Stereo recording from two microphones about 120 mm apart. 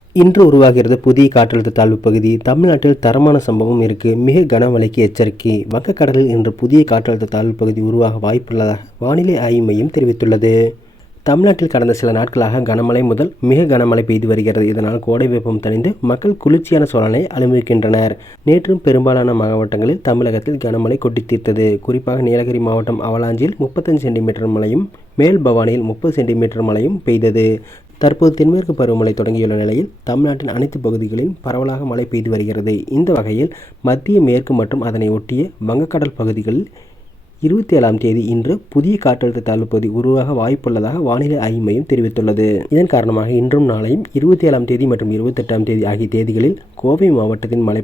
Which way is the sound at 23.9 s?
25° left (ahead or behind).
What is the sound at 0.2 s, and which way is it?
A man's voice, 30° left (ahead or behind).